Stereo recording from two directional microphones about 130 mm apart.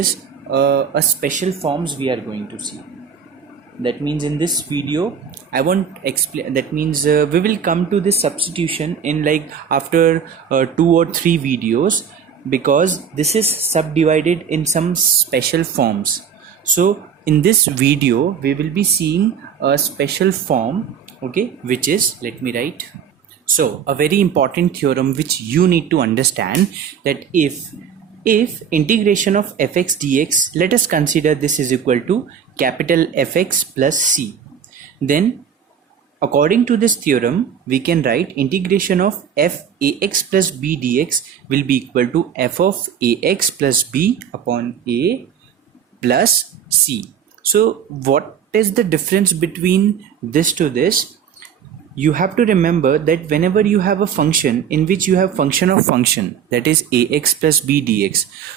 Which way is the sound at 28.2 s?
90° right.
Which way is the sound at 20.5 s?
90° right.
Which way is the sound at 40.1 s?
90° right.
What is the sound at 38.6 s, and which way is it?
Speech, 90° right.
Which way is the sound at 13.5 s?
55° right (ahead or behind).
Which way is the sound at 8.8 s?
65° right (ahead or behind).